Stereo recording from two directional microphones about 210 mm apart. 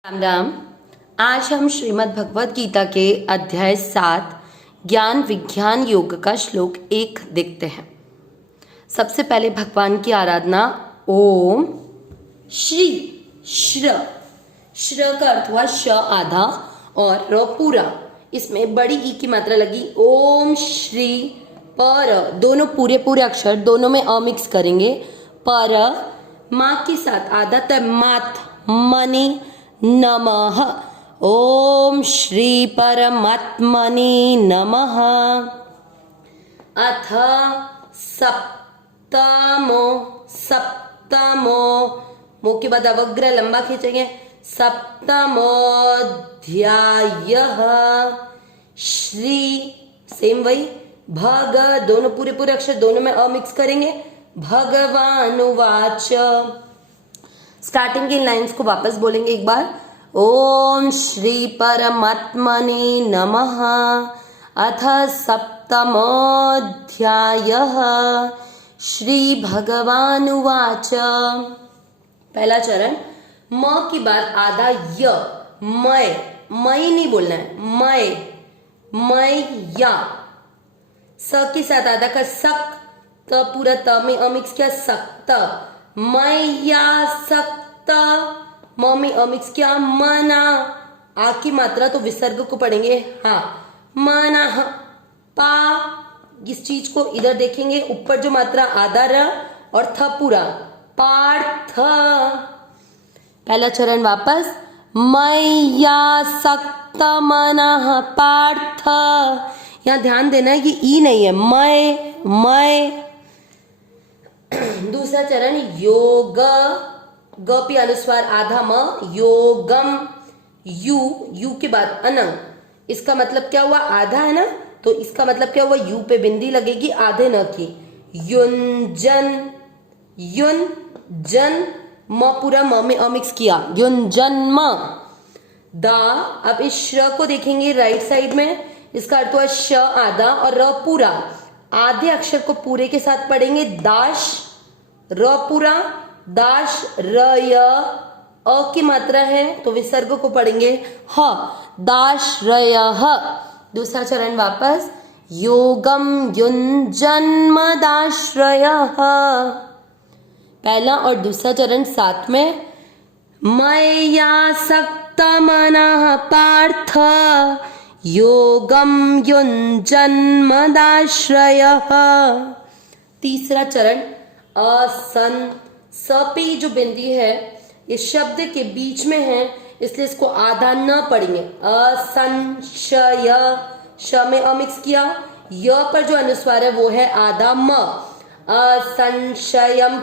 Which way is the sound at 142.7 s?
45° right (ahead or behind).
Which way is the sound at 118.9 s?
50° right (ahead or behind).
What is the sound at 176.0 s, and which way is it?
Music, 50° right (ahead or behind).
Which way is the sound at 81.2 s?
50° right (ahead or behind).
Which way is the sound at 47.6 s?
50° right (ahead or behind).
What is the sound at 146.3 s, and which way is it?
Music, 45° right (ahead or behind).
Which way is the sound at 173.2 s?
35° right (ahead or behind).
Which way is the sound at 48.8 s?
45° right (ahead or behind).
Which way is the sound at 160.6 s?
25° right (ahead or behind).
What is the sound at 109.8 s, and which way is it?
A woman's voice, 50° right (ahead or behind).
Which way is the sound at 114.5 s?
50° right (ahead or behind).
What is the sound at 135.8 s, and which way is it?
A woman's voice, 50° right (ahead or behind).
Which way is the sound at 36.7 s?
50° right (ahead or behind).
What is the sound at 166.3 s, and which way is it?
Music, 45° right (ahead or behind).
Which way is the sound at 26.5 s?
50° right (ahead or behind).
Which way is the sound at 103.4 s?
25° right (ahead or behind).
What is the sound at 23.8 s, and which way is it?
A woman's voice, 20° right (ahead or behind).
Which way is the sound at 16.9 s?
50° right (ahead or behind).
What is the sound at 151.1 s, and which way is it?
A woman's voice, 30° right (ahead or behind).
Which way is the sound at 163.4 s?
50° right (ahead or behind).